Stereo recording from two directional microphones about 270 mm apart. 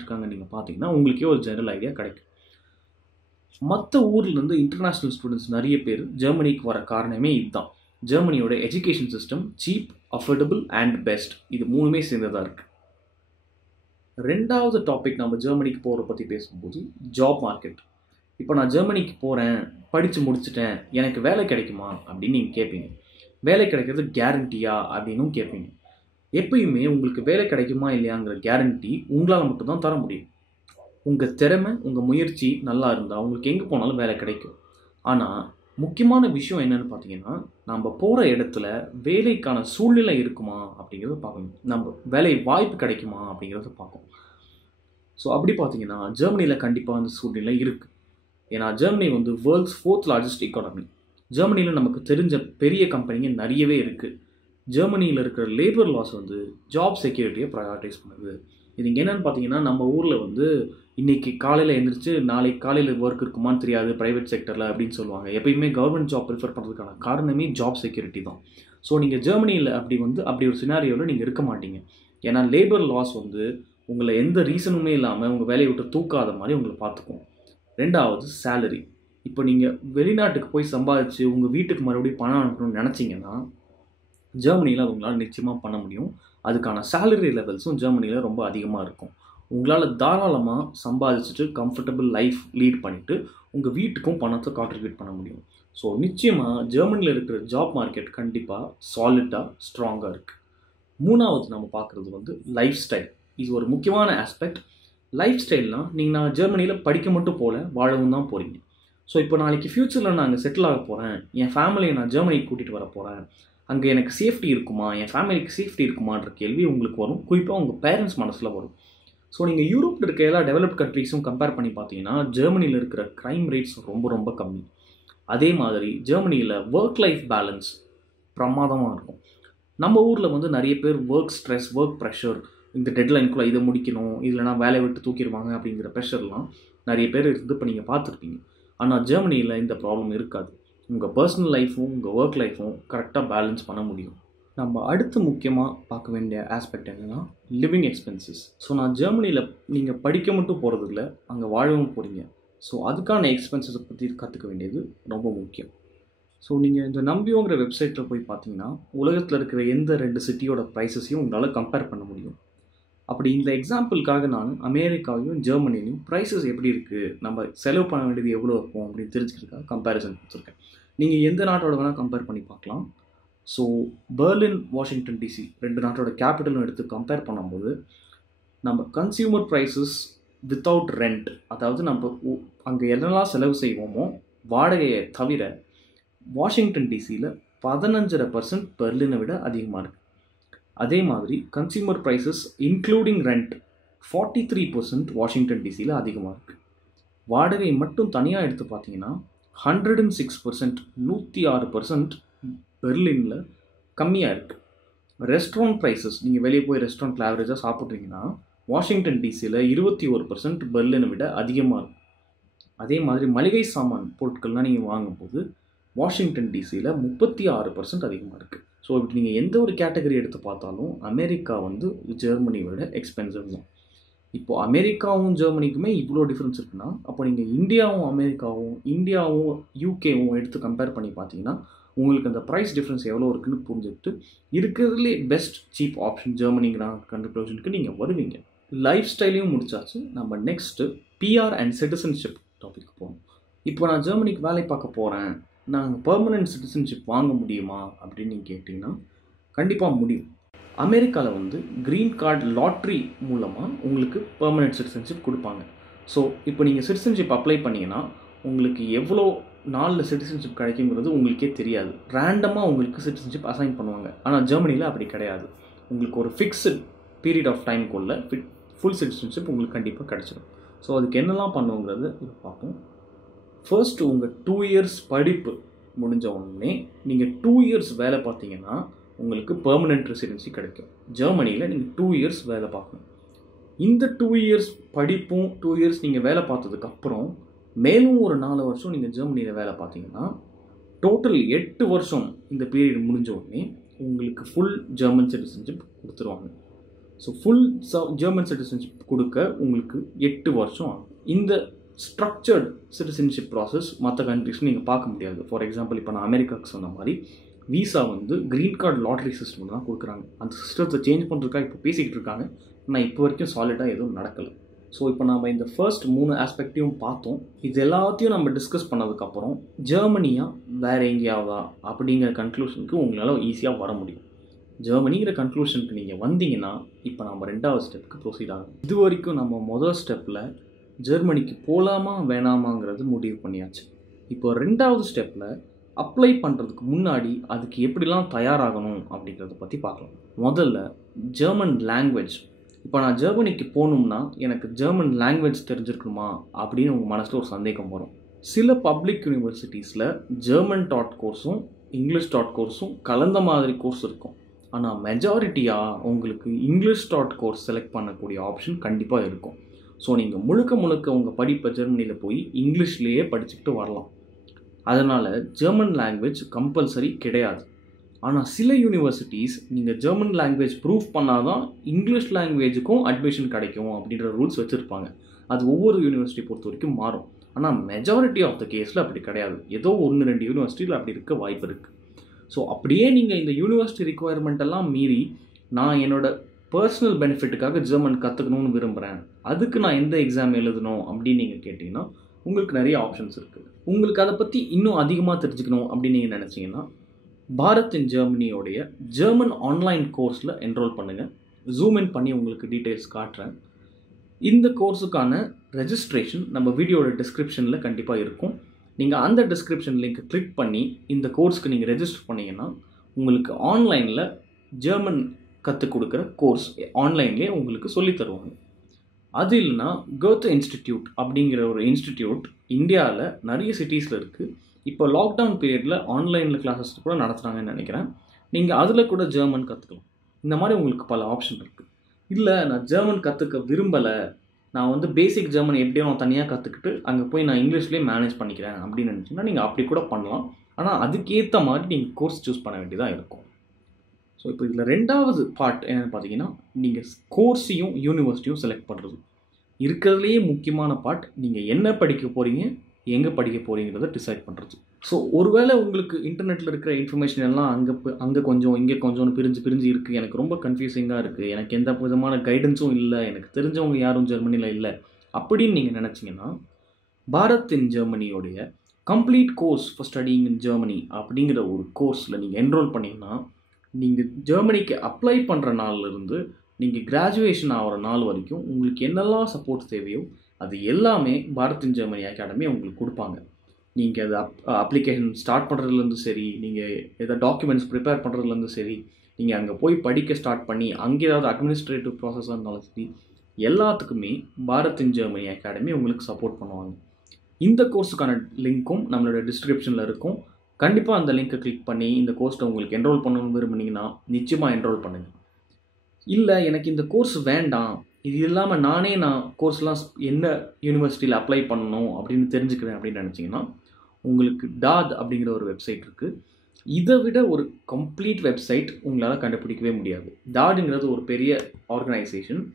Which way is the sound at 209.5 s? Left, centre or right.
Centre.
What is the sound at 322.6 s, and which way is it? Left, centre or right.
Speech, centre.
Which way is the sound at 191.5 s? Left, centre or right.
Centre.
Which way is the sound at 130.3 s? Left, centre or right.
Centre.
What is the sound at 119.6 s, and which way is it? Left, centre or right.
Speech, centre.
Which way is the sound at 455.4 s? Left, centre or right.
Centre.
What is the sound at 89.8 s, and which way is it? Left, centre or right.
Speech, centre.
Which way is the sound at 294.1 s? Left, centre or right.
Centre.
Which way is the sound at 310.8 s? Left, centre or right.
Centre.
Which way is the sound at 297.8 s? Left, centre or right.
Centre.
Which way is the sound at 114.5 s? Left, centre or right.
Centre.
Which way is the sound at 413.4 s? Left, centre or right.
Centre.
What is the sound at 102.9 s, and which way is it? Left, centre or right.
Speech, centre.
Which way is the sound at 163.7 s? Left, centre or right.
Centre.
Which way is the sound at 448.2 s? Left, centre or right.
Centre.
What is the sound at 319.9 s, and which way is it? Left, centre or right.
Speech, centre.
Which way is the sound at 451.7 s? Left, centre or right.
Centre.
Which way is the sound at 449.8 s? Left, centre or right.
Centre.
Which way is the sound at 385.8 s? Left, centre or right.
Centre.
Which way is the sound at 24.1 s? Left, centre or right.
Centre.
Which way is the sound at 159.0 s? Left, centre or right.
Centre.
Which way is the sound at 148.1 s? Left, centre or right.
Centre.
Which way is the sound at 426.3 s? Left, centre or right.
Centre.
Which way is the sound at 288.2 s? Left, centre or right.
Centre.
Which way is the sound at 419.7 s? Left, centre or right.
Centre.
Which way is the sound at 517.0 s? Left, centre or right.
Centre.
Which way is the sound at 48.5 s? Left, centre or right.
Centre.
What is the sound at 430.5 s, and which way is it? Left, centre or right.
Speech, centre.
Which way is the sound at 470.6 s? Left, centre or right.
Centre.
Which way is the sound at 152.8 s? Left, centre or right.
Centre.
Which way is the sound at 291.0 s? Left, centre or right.
Centre.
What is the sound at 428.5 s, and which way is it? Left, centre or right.
Speech, centre.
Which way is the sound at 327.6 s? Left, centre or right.
Centre.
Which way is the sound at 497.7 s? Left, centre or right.
Centre.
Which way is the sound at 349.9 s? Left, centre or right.
Centre.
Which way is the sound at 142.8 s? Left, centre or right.
Centre.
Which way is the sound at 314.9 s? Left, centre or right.
Centre.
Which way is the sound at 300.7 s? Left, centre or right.
Centre.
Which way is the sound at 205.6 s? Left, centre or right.
Centre.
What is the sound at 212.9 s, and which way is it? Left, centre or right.
Speech, centre.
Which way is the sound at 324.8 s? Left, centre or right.
Centre.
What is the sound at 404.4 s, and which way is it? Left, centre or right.
Speech, centre.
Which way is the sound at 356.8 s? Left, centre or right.
Centre.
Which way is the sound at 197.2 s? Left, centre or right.
Centre.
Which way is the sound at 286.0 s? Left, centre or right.
Centre.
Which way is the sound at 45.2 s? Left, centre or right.
Centre.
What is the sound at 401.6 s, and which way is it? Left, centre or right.
Speech, centre.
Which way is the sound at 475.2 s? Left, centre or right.
Centre.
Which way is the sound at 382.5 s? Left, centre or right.
Centre.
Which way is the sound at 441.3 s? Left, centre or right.
Centre.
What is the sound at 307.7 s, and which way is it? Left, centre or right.
Speech, centre.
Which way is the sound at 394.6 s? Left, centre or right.
Centre.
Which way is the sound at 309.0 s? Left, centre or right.
Centre.